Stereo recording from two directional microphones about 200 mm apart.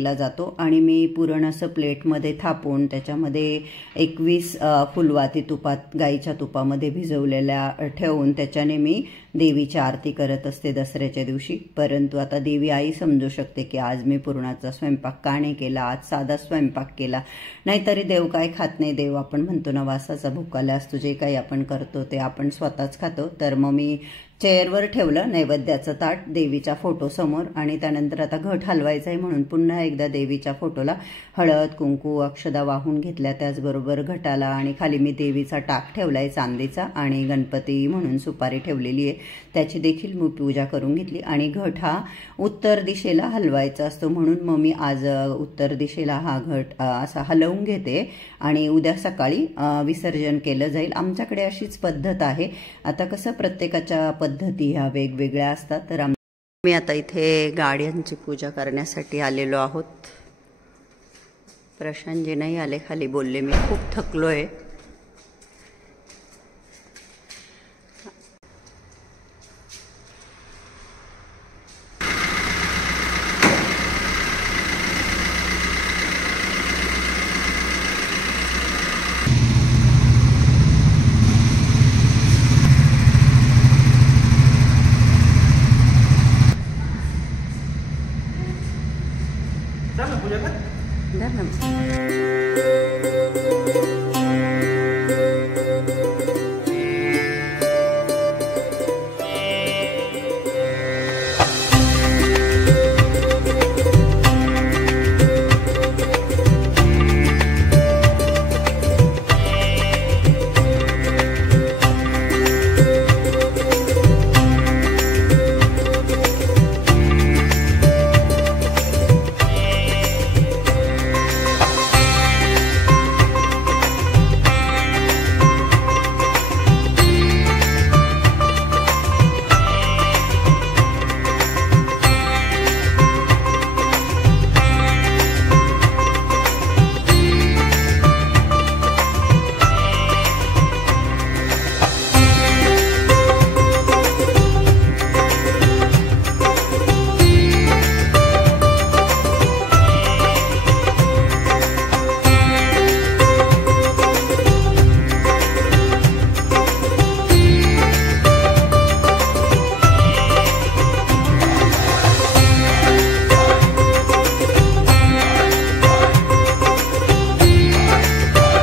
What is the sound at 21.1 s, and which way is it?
A woman's voice, 15° left (ahead or behind).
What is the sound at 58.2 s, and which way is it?
Speech, 20° right (ahead or behind).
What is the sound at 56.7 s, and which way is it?
A man's voice, centre (ahead or behind).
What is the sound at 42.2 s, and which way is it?
Speech, 15° left (ahead or behind).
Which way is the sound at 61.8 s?
5° left (ahead or behind).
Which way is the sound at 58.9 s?
5° right (ahead or behind).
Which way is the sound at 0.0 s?
15° left (ahead or behind).